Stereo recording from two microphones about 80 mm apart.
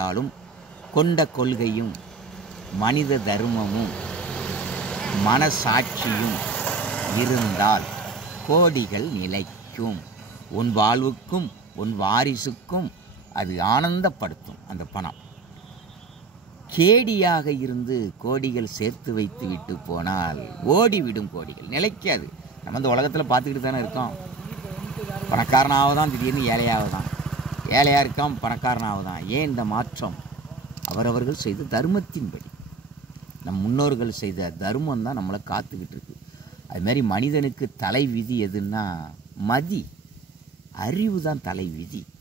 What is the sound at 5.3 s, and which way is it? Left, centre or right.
Speech, left.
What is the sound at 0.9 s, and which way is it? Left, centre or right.
Speech, left.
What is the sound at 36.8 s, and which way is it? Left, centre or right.
Speech, left.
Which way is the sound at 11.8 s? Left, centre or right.
Left.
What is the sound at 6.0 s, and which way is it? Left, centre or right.
Vehicle, centre.